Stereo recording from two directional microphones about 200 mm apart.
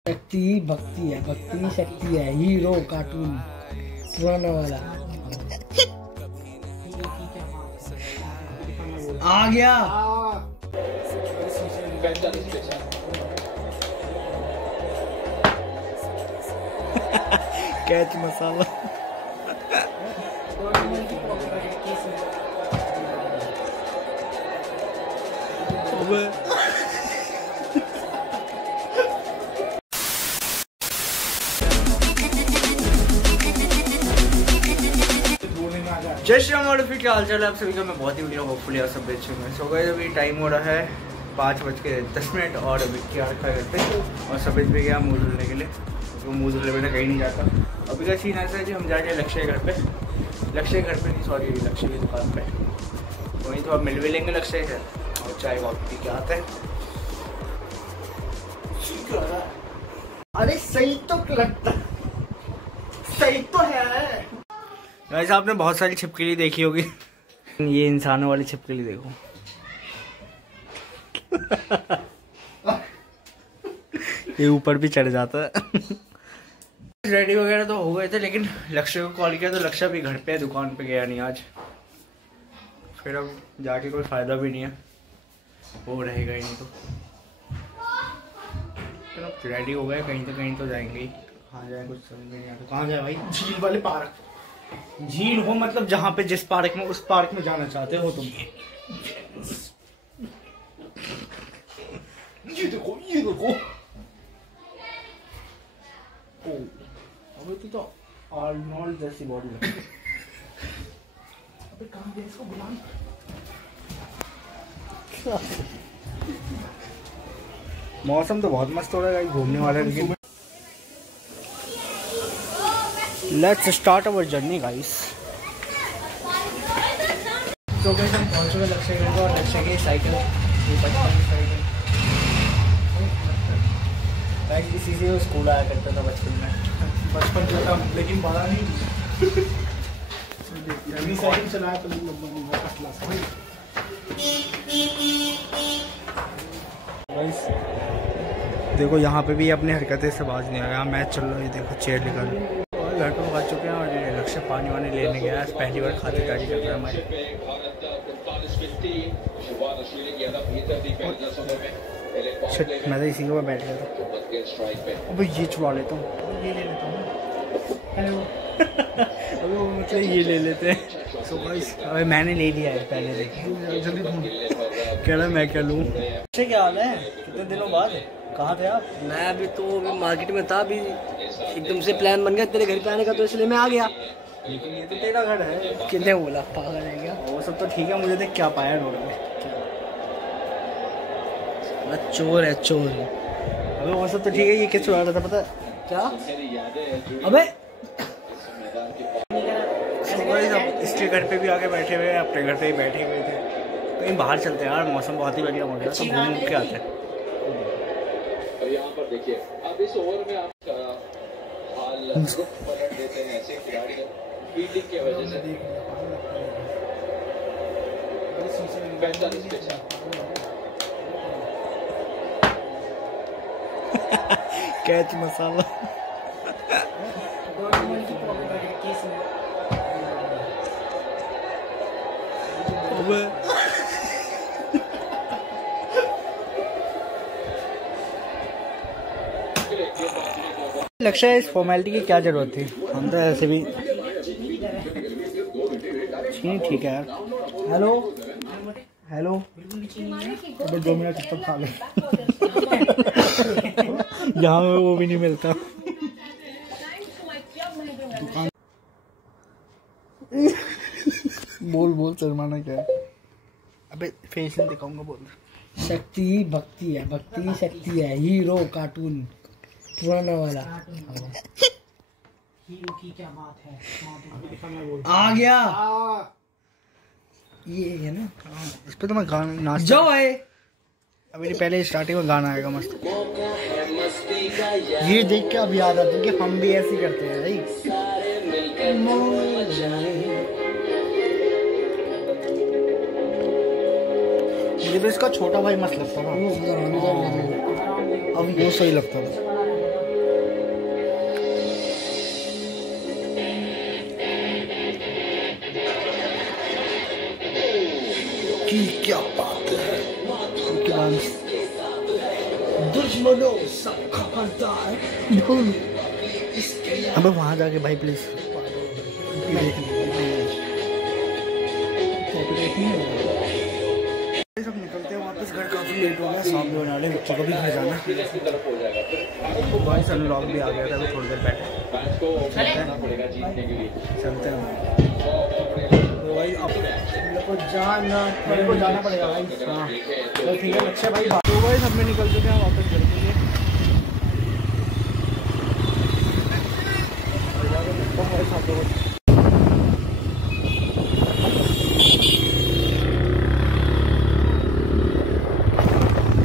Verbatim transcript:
शक्ति भक्ति है, भक्ति शक्ति है, हीरो कार्टून पुराना वाला आ गया। कैच मसाला जय श्री राम और फिर क्या हाल चाल है आप सभी का। मैं बहुत ही वीडियो होपफुली आप सब अच्छे होंगे। सो गाइस अभी टाइम हो रहा है पाँच बज के दस मिनट और अभी क्या रखा करते हैं और सफेद भी गया मुँह धुलने के लिए, तो मुँह धुलने में कहीं नहीं जाता। अभी का सीन ऐसा है कि हम जाके लक्ष्य घर पे लक्ष्य घर पे नहीं सॉरी लक्ष्य की दुकान पे वहीं तो आप मिल भी लेंगे लक्ष्य से और चाय वापस पी के आते हैं। अरे सही तो लगता सही तो है। वैसे आपने बहुत सारी छिपकली देखी होगी, ये इंसानों वाली छिपकली देखो। ये ऊपर भी चढ़ जाता है। रेडी वगैरह तो हो गए थे लेकिन लक्ष्य को कॉल किया तो लक्ष्य भी घर पे है, दुकान पे गया नहीं आज। फिर अब जाके कोई फायदा भी नहीं है, वो रहेगा ही नहीं तो अब रेडी हो गए, कहीं तो कहीं तो जाएंगे। कहाँ जाए कुछ समझ नहीं आता। कहाँ जाए भाई? झील वाले पार्क। झील हो मतलब जहाँ पे जिस पार्क में उस पार्क में जाना चाहते हो तुम। ये देखो ये देखो ओ अबे तो आर्नोल्ड जैसी बॉडी लगती है। अबे कहाँ गया इसको बुलाना? मौसम तो बहुत मस्त हो रहा है घूमने वाला है लेकिन let's start our journey guys. तो गाइस हम पहुंच चुके लक्ष्य के और लक्ष्य की साइकिल साइकिल गाइस इसी से स्कूल आया करता था बचपन में। बचपन जो था लेकिन बड़ा नहीं अभी साइकिल चलाया तो क्लास में गाइस देखो यहाँ पे भी अपनी हरकतें से बाज नहीं आया। मैच चल रहा है देखो चेयर निकाल घर पे खा चुके हैं और लक्ष्य पानी वानी लेने गया। पहली बार खाती गाड़ी कर रहा है हमारे। मैं तो इसी के ऊपर बैठ गया था। अब ये छुड़ा लेता हूँ ये ले लेता हूँ अभी वो मतलब ये ले लेते हैं। सो गाइस अबे मैंने ले लिया है पहले देखे जल्दी कह रहा मैं क्या लूँ। अच्छा क्या हाल है? कितने दिनों बाद कहाँ थे आप? मैं अभी तो मार्केट में था, अभी एकदम से प्लान बन गया तेरे घर पे आने का तो इसलिए मैं आ गया। लेकिन ये तो तेरा घर है। कितने बोला पागल है क्या? वो सब तो ठीक है, मुझे देख क्या पाया रोड में। चोर है चोर। अबे वो सब तो ठीक है, ये क्या चुरा रहा था पता क्या? अबे इसके घर पे भी आके बैठे हुए, अपने घर पे ही बैठे हुए थे। कहीं बाहर चलते हैं यार, मौसम बहुत ही बढ़िया हो गया, तो घूम के आते हैं। और यहाँ पर देखिए अब इस ओवर में आपका हाल पलट देते हैं ऐसे खिलाड़ी फील्डिंग की वजह से। पैंतालीस पे कैच मसाला लक्ष्य है, इस फॉर्मेलिटी की क्या जरूरत थी? हम तो ऐसे भी ठीक है यार। हेलो हेलो अबे दो मिनट तक खा ले यहाँ में वो भी नहीं मिलता। बोल बोल शर्माना क्या है? अबे फैशन दिखाऊंगा, बोल। शक्ति भक्ति है, भक्ति शक्ति है, हीरो कार्टून पुराना वाला। हीरो की क्या बात है? आ गया ये है ना, इस पे तो मैं गाना नाच जाओ है। अभी पहले स्टार्टिंग में गाना आएगा मस्त, ये देख के अब याद आता है कि हम भी ऐसे करते हैं भाई। मुझे तो इसका छोटा भाई मस्त लगता था, अब वो सही लगता था। की क्या बात है, दुश्मनों सब खपरता है। अबे वहां जाके भाई प्लीज सब निकलते हैं वापस घर, काफी लेट हो गया, शाम होने वाले, बच्चों को भी घर जाना। तो भाई सनलॉक भी आ गया था, थोड़ी देर बैठे चलते हैं भाई। अब मेरे को जाना मेरे को जाना पड़ेगा भाई। हाँ तो ठीक है अच्छा भाई। तो भाई सब में निकल चुके हैं वापस घर के लिए।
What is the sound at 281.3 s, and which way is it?
A man's voice, centre (ahead or behind).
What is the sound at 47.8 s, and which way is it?
Speech, 5° left (ahead or behind).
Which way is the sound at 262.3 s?
30° left (ahead or behind).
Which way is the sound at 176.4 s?
30° right (ahead or behind).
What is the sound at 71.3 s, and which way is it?
Chuckle, 15° right (ahead or behind).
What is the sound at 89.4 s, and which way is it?
Speech, 5° right (ahead or behind).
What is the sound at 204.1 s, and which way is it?
A woman's voice, 5° left (ahead or behind).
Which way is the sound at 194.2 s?
10° left (ahead or behind).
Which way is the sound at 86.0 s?
10° right (ahead or behind).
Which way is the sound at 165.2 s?
Centre (ahead or behind).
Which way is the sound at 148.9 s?
10° left (ahead or behind).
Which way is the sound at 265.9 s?
60° left (ahead or behind).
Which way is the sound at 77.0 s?
10° right (ahead or behind).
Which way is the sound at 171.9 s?
15° left (ahead or behind).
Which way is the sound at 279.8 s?
50° left (ahead or behind).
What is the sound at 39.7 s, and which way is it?
A man's voice, 5° left (ahead or behind).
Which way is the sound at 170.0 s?
20° right (ahead or behind).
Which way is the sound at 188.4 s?
15° right (ahead or behind).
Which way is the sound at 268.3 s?
60° left (ahead or behind).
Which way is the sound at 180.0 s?
5° left (ahead or behind).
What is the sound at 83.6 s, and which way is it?
Speech, 10° right (ahead or behind).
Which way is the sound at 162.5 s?
10° right (ahead or behind).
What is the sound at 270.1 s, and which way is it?
Speech, 35° left (ahead or behind).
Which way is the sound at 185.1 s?
25° right (ahead or behind).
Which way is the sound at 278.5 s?
5° right (ahead or behind).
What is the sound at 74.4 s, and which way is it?
Speech, 20° left (ahead or behind).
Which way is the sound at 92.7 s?
30° right (ahead or behind).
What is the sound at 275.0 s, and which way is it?
Speech, 50° left (ahead or behind).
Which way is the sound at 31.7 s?
Centre (ahead or behind).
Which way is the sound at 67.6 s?
15° right (ahead or behind).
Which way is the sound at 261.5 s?
55° left (ahead or behind).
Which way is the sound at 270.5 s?
50° left (ahead or behind).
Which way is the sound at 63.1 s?
10° left (ahead or behind).